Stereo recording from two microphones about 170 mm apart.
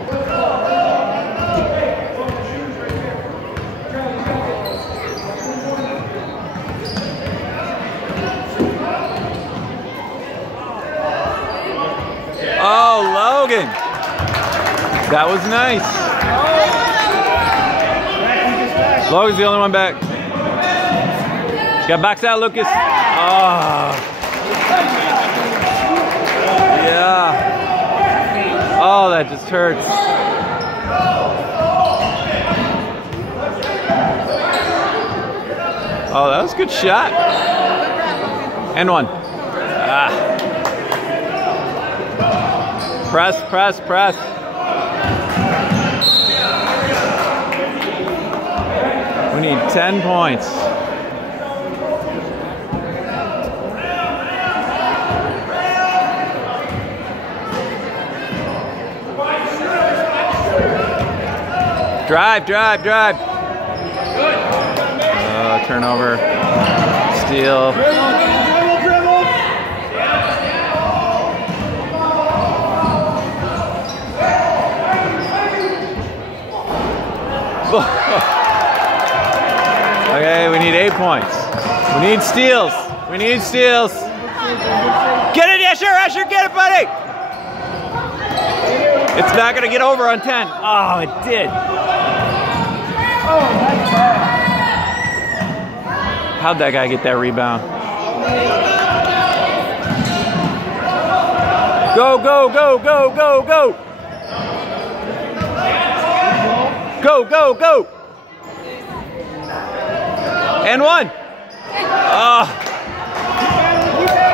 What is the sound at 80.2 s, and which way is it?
Basketball bounce, 5° left (ahead or behind).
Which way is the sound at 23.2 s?
10° left (ahead or behind).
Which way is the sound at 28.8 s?
5° left (ahead or behind).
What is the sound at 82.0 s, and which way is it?
A man's voice, 5° left (ahead or behind).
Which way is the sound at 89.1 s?
Centre (ahead or behind).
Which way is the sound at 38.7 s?
Centre (ahead or behind).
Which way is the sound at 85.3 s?
Centre (ahead or behind).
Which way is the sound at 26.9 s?
15° left (ahead or behind).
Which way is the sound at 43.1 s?
5° left (ahead or behind).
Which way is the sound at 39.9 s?
Centre (ahead or behind).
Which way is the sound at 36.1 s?
Centre (ahead or behind).